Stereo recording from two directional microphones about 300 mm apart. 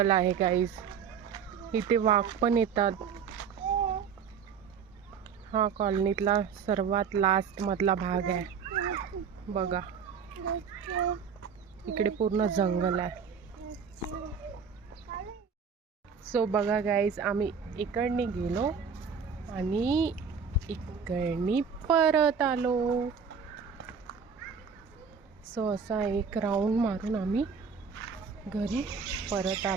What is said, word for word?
आहे गाईज. इथे वाघ पण येतात. हा कॉलनीतला सर्वात लास्ट मधला भाग आहे बघा. इकडे पूर्ण जंगल आहे. सो बघा गाईज, आम्ही इकडनी गेलो आणि इकडनी परत आलो. सो असा एक राऊंड मारून आम्ही घरी परत आलो.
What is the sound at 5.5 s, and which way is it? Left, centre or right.
Speech, right.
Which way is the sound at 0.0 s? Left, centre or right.
Centre.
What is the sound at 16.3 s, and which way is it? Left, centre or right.
A woman's voice, centre.